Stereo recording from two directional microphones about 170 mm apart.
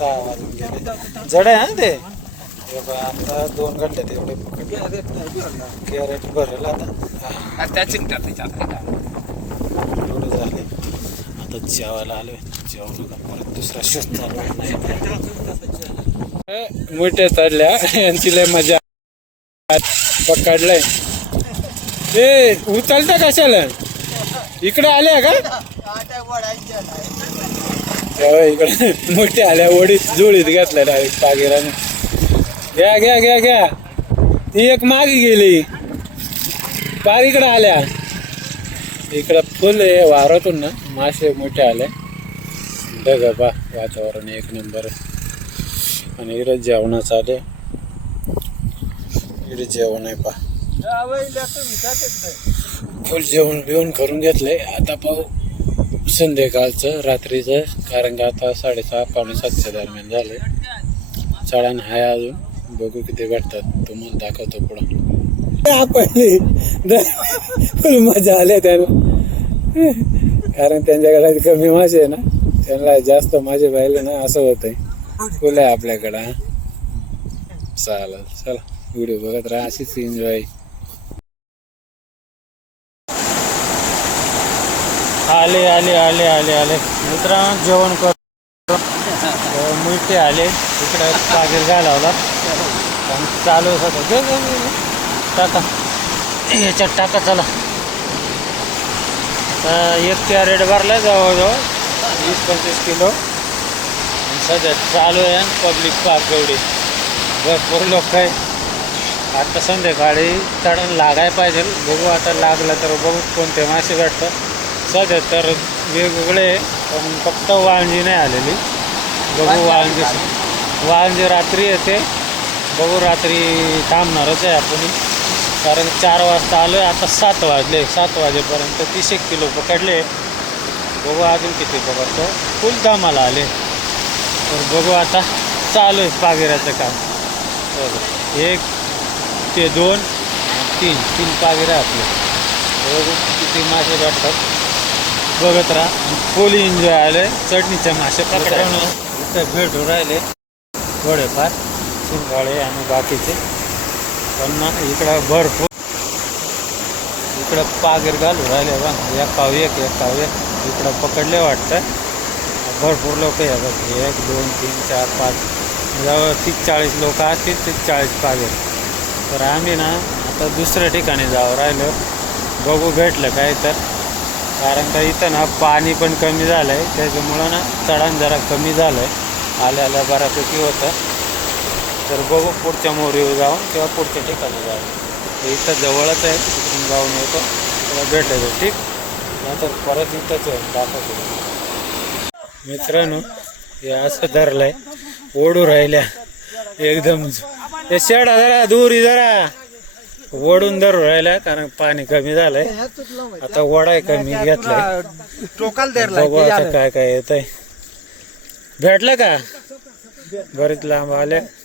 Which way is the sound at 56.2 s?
35° right (ahead or behind).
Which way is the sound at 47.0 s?
30° right (ahead or behind).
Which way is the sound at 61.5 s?
35° right (ahead or behind).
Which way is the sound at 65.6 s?
25° right (ahead or behind).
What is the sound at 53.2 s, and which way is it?
Speech, 35° right (ahead or behind).